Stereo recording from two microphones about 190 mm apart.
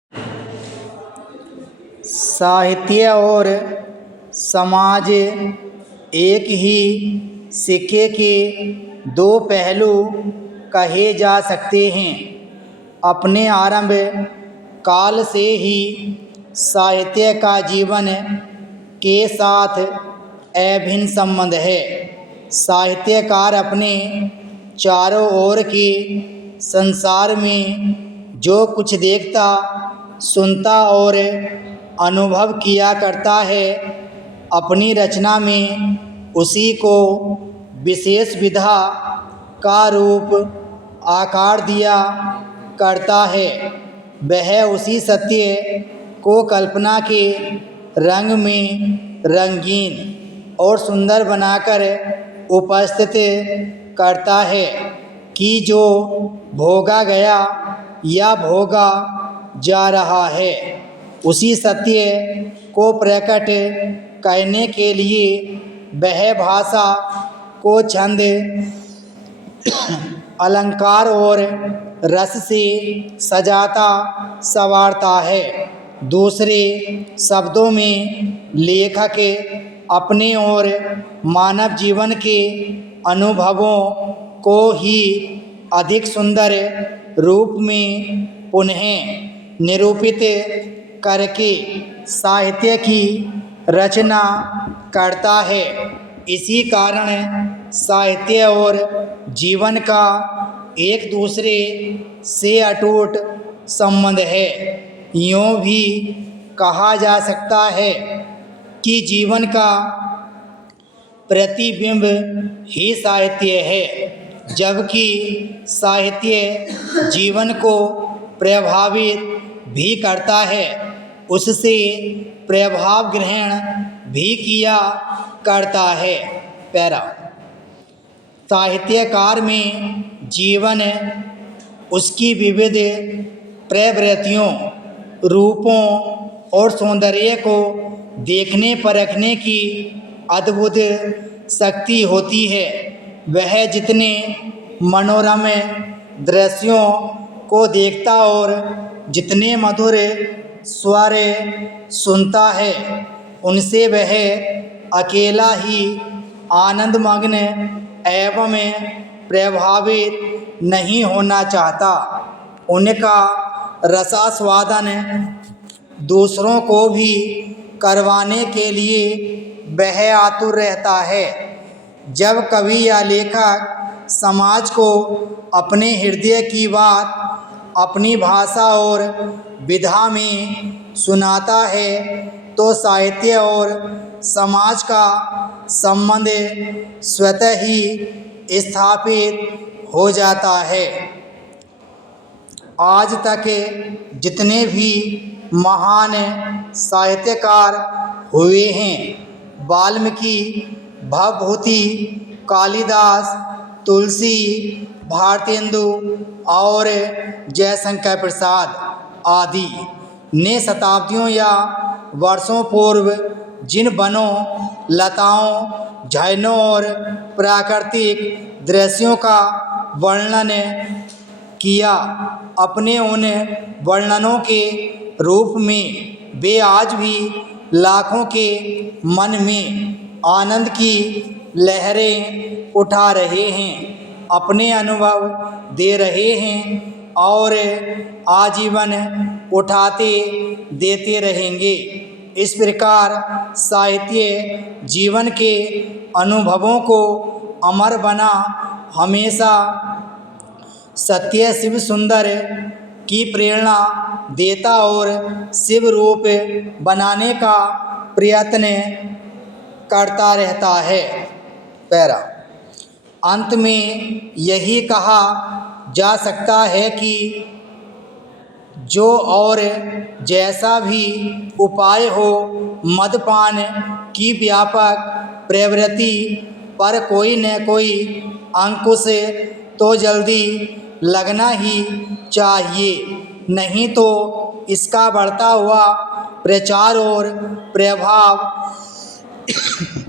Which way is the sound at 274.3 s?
20° right (ahead or behind).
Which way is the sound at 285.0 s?
30° right (ahead or behind).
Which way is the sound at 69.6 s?
20° right (ahead or behind).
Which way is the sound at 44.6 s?
20° right (ahead or behind).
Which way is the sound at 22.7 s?
20° right (ahead or behind).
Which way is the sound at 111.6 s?
25° right (ahead or behind).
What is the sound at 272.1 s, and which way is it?
A man's voice, 30° right (ahead or behind).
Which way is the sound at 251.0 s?
15° right (ahead or behind).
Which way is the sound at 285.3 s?
15° right (ahead or behind).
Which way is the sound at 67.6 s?
20° right (ahead or behind).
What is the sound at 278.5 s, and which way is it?
A man's voice, 30° right (ahead or behind).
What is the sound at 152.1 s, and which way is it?
A man's voice, 20° right (ahead or behind).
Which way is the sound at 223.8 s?
15° right (ahead or behind).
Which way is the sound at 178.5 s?
15° right (ahead or behind).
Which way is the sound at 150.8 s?
15° right (ahead or behind).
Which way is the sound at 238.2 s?
20° right (ahead or behind).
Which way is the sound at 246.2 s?
30° right (ahead or behind).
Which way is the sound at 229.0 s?
20° right (ahead or behind).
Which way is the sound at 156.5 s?
20° right (ahead or behind).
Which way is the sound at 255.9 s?
35° right (ahead or behind).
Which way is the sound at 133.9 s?
25° right (ahead or behind).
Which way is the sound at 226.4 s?
15° right (ahead or behind).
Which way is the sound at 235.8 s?
20° right (ahead or behind).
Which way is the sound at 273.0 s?
15° right (ahead or behind).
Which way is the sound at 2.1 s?
10° right (ahead or behind).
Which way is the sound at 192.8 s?
15° right (ahead or behind).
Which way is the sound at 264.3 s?
15° right (ahead or behind).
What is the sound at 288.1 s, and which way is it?
A man's voice, 25° right (ahead or behind).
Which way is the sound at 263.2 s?
20° right (ahead or behind).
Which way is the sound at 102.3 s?
20° right (ahead or behind).